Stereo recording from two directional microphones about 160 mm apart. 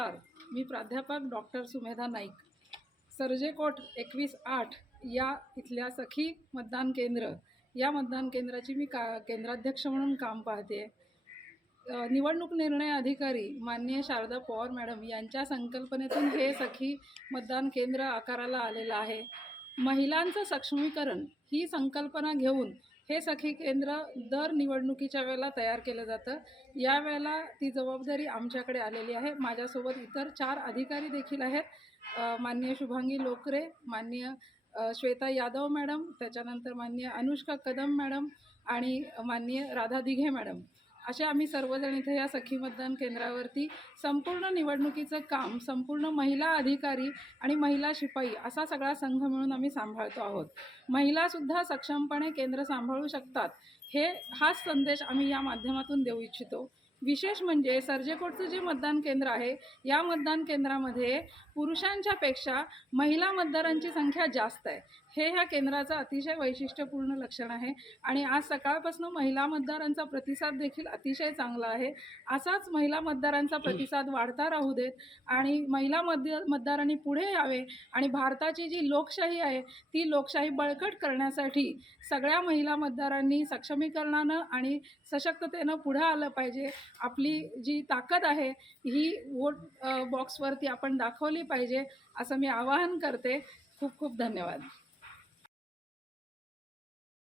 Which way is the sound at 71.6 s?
30° right (ahead or behind).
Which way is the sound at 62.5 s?
30° right (ahead or behind).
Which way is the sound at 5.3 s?
Centre (ahead or behind).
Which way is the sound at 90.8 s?
30° right (ahead or behind).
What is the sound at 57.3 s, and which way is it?
A woman's voice, centre (ahead or behind).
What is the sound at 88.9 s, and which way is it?
Speech, centre (ahead or behind).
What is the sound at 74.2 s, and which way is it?
A woman's voice, 35° right (ahead or behind).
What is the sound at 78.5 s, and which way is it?
Speech, centre (ahead or behind).